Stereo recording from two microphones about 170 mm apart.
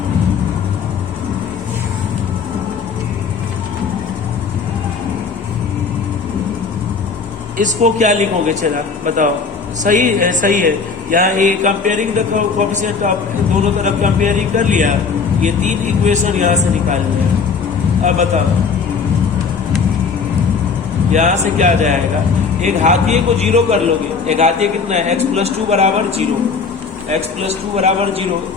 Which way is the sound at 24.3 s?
40° right (ahead or behind).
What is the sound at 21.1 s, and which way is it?
Speech, 45° right (ahead or behind).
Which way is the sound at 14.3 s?
50° right (ahead or behind).